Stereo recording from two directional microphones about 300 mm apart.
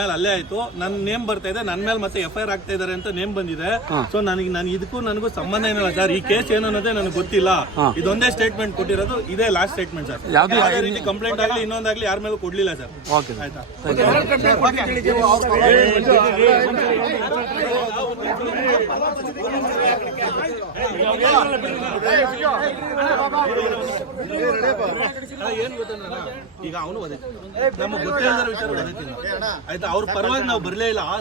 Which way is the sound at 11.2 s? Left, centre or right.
Centre.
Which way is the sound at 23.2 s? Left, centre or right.
Centre.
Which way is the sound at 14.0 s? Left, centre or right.
Right.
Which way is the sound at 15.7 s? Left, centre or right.
Right.